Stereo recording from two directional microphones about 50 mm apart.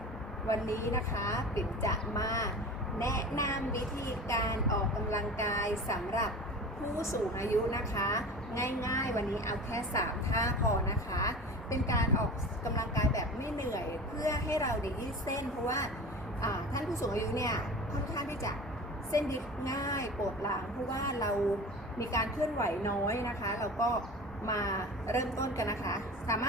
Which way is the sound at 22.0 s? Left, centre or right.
Left.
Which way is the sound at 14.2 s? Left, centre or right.
Left.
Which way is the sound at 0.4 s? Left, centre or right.
Left.